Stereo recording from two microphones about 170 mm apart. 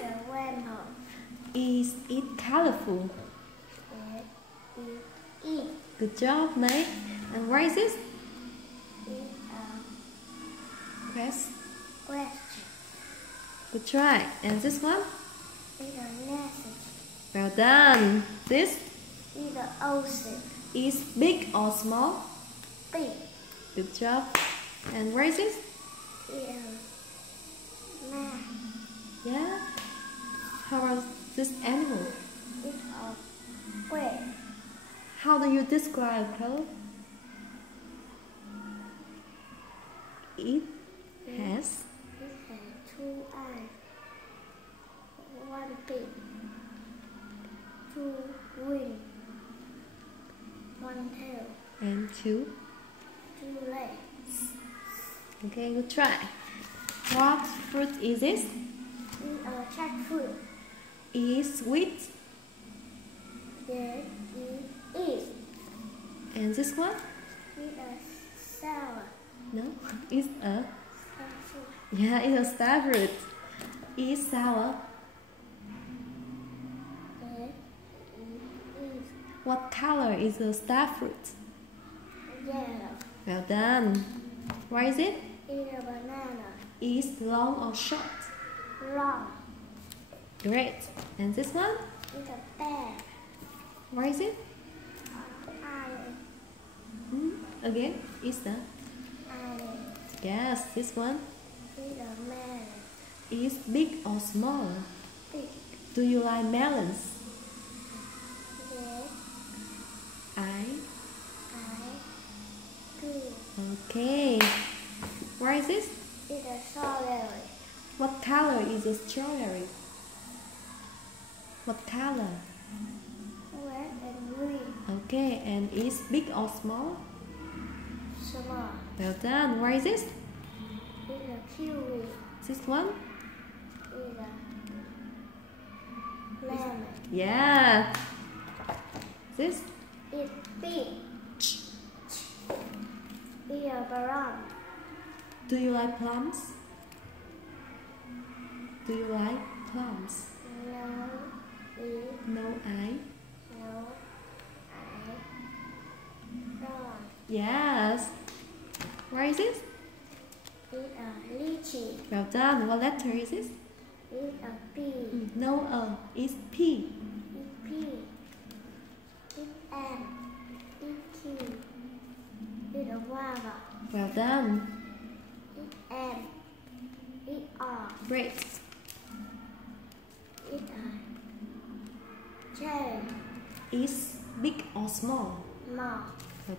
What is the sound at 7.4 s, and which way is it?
Speech, 45° left (ahead or behind).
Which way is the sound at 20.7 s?
45° left (ahead or behind).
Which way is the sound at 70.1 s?
50° left (ahead or behind).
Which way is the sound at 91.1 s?
45° left (ahead or behind).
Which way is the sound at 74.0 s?
45° left (ahead or behind).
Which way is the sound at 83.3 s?
45° left (ahead or behind).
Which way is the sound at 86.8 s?
45° left (ahead or behind).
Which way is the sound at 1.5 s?
45° left (ahead or behind).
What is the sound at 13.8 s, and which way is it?
Speech, 50° left (ahead or behind).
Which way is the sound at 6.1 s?
45° left (ahead or behind).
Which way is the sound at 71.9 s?
50° left (ahead or behind).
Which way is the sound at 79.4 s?
45° left (ahead or behind).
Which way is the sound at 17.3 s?
45° left (ahead or behind).